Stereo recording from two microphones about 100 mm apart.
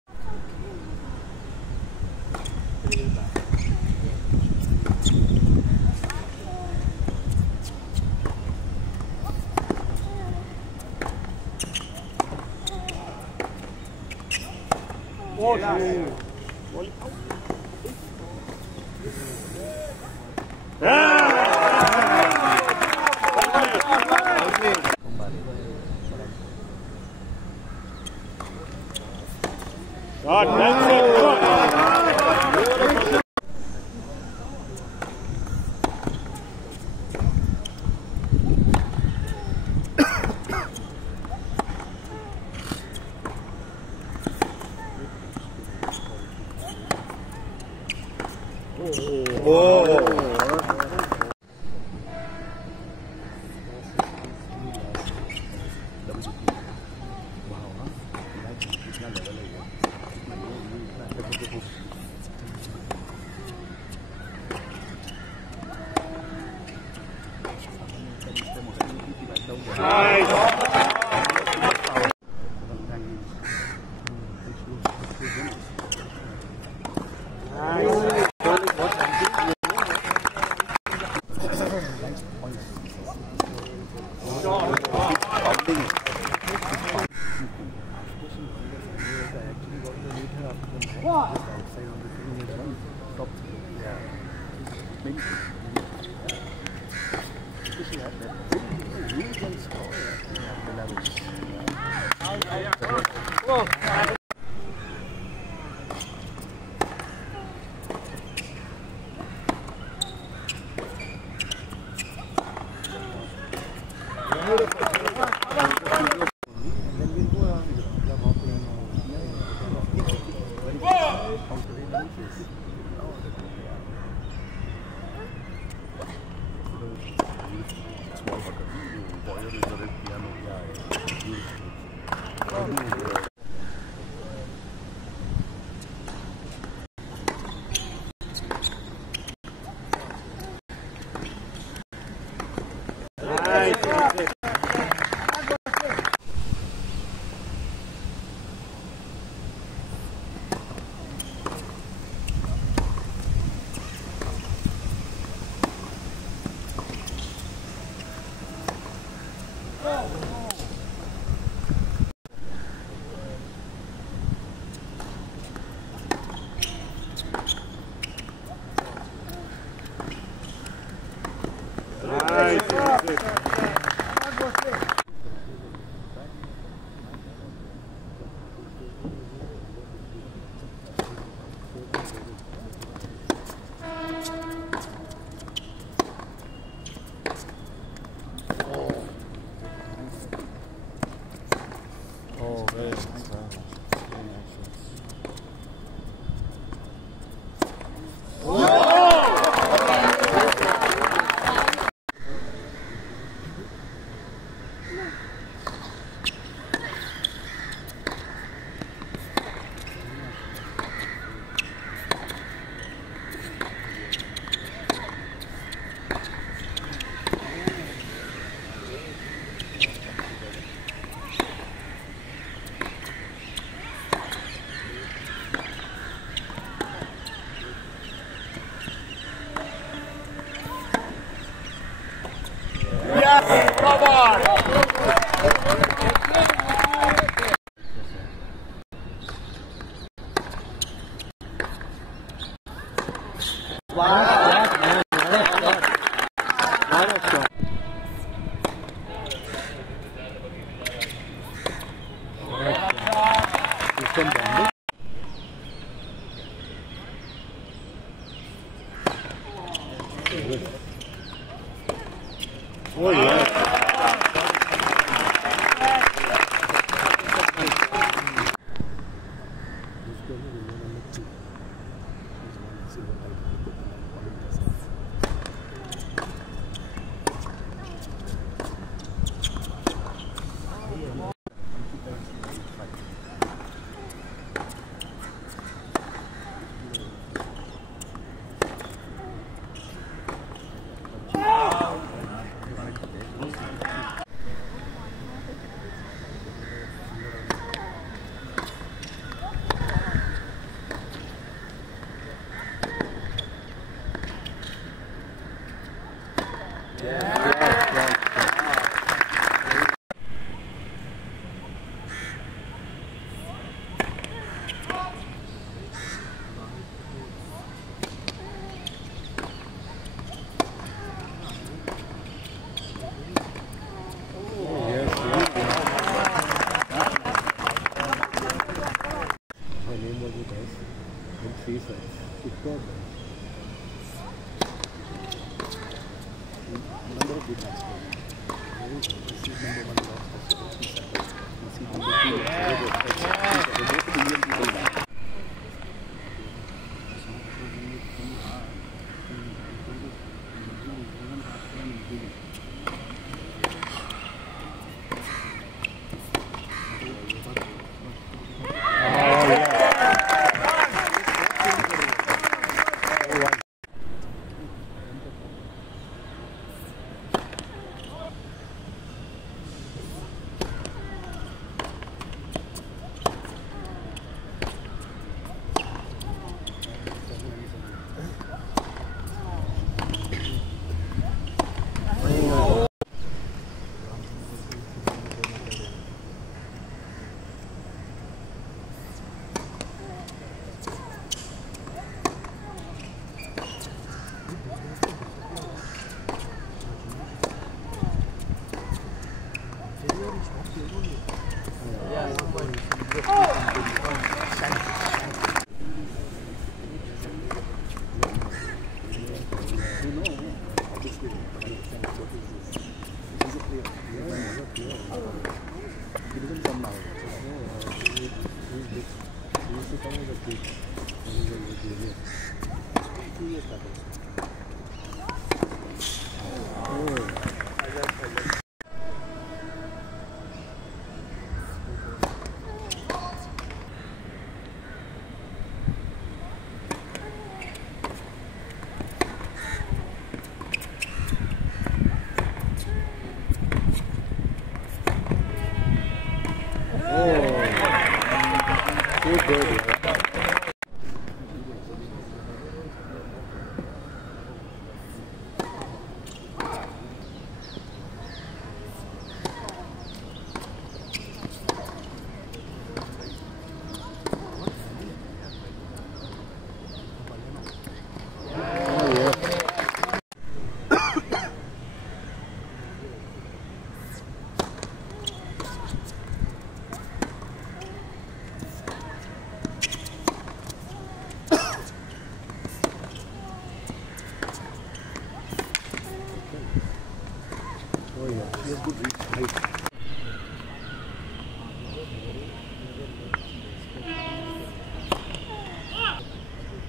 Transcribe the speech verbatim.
오, 잘. 멀리 파고. Oh yeah.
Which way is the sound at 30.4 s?
15° left (ahead or behind).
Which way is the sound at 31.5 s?
20° left (ahead or behind).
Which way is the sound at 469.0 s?
35° left (ahead or behind).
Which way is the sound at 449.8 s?
30° left (ahead or behind).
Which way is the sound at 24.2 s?
20° left (ahead or behind).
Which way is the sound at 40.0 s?
15° left (ahead or behind).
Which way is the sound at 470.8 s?
40° left (ahead or behind).